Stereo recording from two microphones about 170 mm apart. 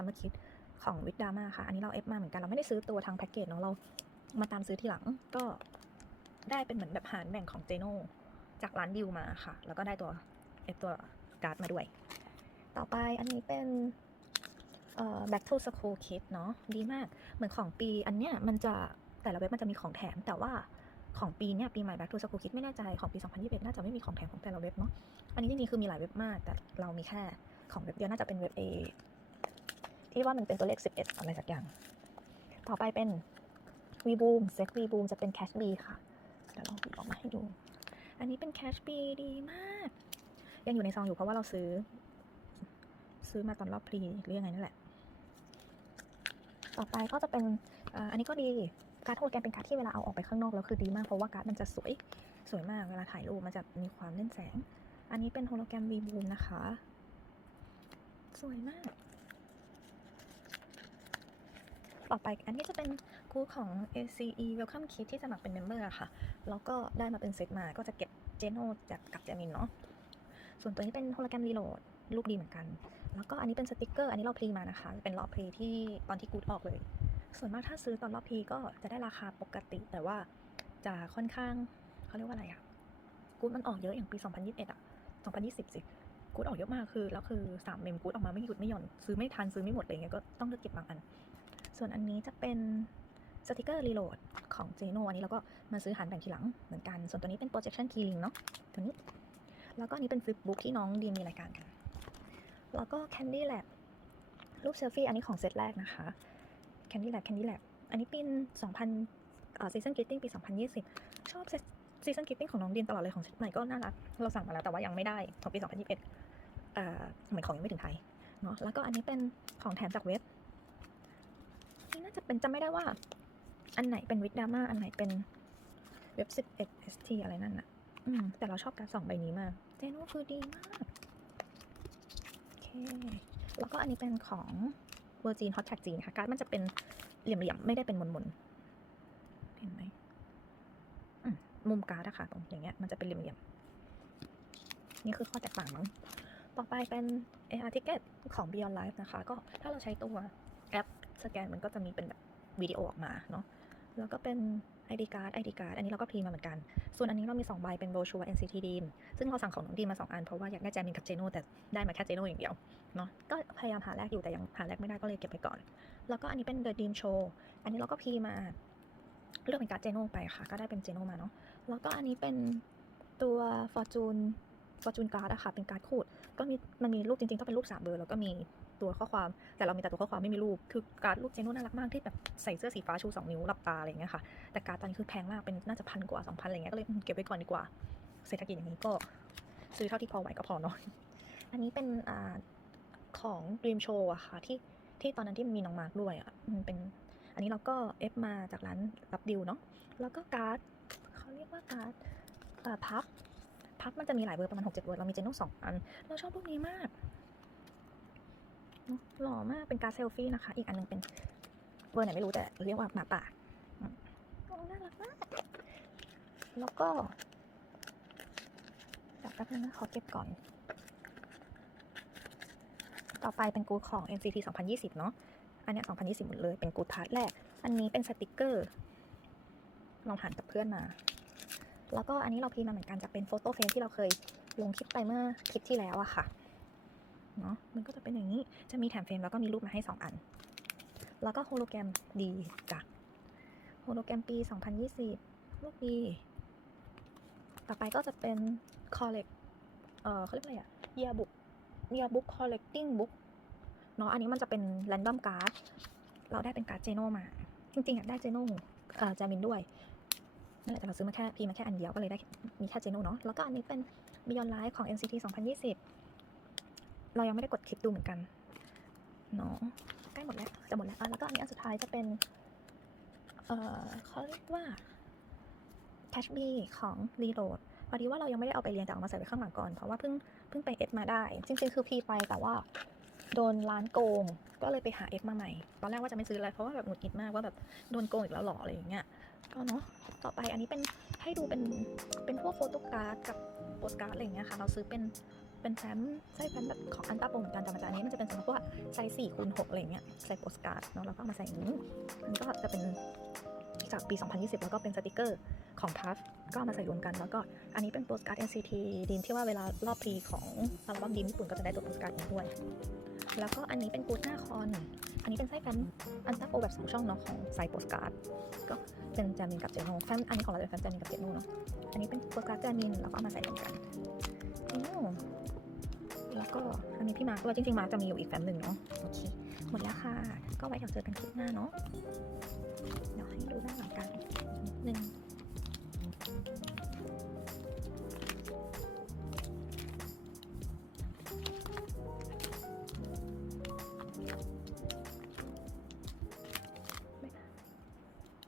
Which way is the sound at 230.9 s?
10° right (ahead or behind).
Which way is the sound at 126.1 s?
20° right (ahead or behind).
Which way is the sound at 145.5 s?
10° left (ahead or behind).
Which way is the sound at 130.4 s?
Centre (ahead or behind).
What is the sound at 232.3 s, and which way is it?
A woman's voice, 15° right (ahead or behind).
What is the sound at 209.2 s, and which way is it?
Speech, 10° right (ahead or behind).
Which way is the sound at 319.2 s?
20° right (ahead or behind).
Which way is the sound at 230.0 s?
10° right (ahead or behind).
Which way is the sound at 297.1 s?
25° right (ahead or behind).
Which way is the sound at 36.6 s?
Centre (ahead or behind).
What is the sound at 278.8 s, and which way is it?
Speech, 15° right (ahead or behind).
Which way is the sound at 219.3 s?
Centre (ahead or behind).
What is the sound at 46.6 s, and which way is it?
Speech, 5° right (ahead or behind).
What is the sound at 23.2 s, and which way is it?
A woman's voice, 25° right (ahead or behind).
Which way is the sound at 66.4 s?
15° right (ahead or behind).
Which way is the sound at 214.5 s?
10° right (ahead or behind).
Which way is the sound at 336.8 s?
Centre (ahead or behind).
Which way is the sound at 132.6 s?
15° right (ahead or behind).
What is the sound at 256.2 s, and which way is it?
A woman's voice, 10° right (ahead or behind).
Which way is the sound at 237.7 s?
20° right (ahead or behind).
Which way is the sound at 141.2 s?
5° right (ahead or behind).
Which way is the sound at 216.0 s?
5° left (ahead or behind).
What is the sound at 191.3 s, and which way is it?
Speech, 20° right (ahead or behind).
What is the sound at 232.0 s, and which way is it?
Speech, 20° right (ahead or behind).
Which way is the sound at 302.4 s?
15° right (ahead or behind).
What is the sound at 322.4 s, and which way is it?
Speech, 20° right (ahead or behind).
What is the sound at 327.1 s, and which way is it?
Speech, 15° right (ahead or behind).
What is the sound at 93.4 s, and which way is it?
A woman's voice, 15° right (ahead or behind).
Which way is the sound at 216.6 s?
10° right (ahead or behind).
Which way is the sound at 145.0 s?
10° right (ahead or behind).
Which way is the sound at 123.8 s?
10° right (ahead or behind).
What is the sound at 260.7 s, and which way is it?
A woman's voice, 20° right (ahead or behind).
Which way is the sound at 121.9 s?
10° right (ahead or behind).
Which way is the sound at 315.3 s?
30° right (ahead or behind).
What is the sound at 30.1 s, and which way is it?
A woman's voice, 15° right (ahead or behind).